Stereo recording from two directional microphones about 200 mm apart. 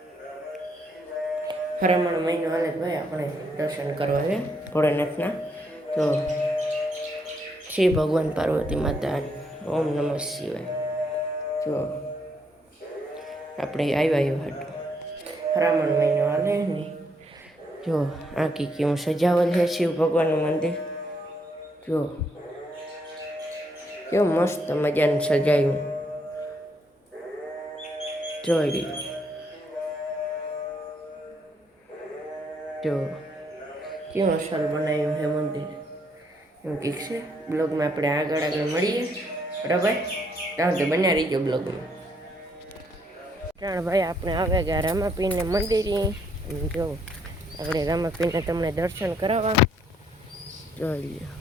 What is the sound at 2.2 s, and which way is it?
Speech, 20° right (ahead or behind).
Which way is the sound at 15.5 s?
15° right (ahead or behind).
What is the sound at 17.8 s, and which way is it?
A woman's voice, centre (ahead or behind).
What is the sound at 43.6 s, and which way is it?
Speech, 15° right (ahead or behind).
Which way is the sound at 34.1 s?
10° right (ahead or behind).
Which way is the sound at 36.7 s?
20° right (ahead or behind).